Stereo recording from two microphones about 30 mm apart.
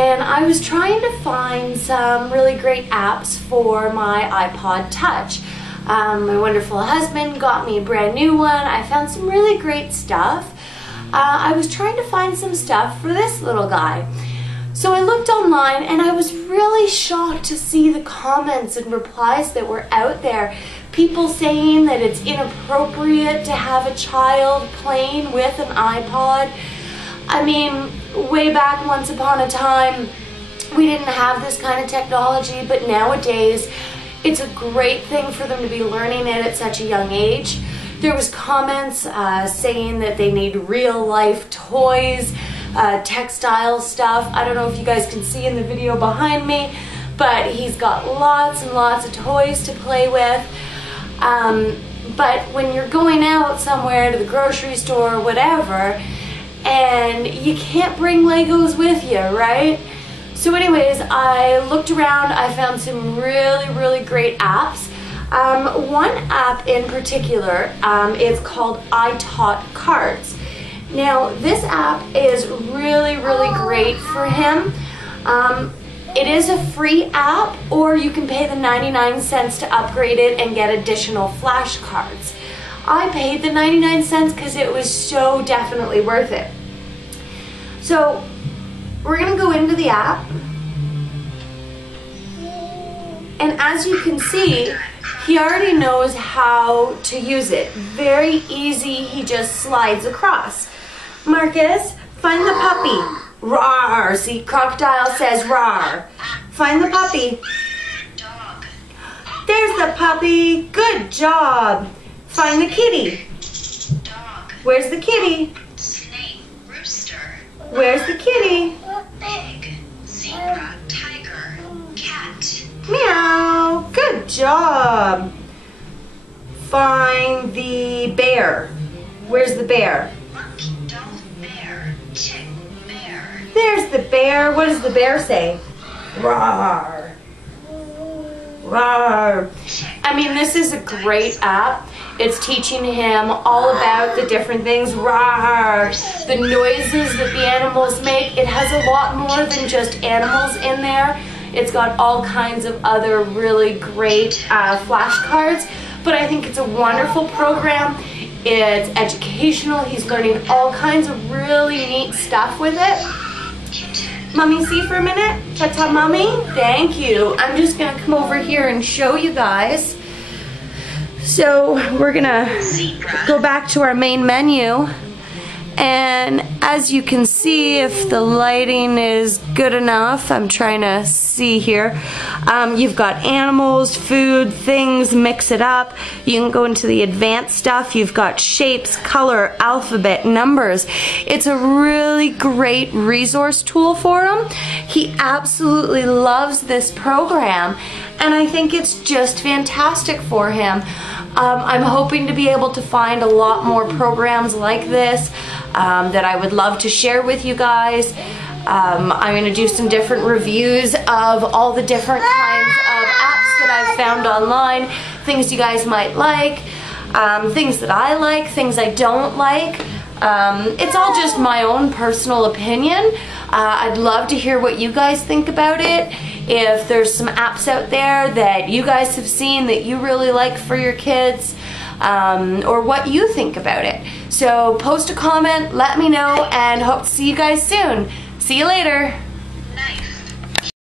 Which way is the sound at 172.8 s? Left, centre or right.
Centre.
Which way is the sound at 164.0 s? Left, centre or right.
Centre.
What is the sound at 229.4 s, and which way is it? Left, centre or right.
A woman's voice, centre.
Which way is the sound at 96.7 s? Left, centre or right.
Centre.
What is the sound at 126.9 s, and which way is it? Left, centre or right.
A woman's voice, centre.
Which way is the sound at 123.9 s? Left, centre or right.
Centre.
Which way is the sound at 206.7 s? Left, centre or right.
Right.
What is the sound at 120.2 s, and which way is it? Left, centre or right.
Music, centre.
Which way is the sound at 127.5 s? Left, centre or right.
Centre.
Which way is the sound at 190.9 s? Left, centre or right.
Right.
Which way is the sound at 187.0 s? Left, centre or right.
Right.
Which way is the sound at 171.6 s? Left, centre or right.
Centre.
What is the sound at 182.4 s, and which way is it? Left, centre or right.
A woman's voice, right.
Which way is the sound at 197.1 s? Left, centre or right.
Right.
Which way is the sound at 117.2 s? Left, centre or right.
Centre.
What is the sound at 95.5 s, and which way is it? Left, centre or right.
A woman's voice, centre.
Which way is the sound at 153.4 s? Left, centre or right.
Centre.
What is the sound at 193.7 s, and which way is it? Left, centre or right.
A woman's voice, right.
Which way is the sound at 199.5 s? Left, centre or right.
Centre.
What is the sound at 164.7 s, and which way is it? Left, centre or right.
A woman's voice, centre.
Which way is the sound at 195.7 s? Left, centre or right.
Right.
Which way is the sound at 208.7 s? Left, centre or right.
Right.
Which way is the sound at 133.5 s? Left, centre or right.
Centre.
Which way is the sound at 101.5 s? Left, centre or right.
Centre.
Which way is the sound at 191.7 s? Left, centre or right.
Right.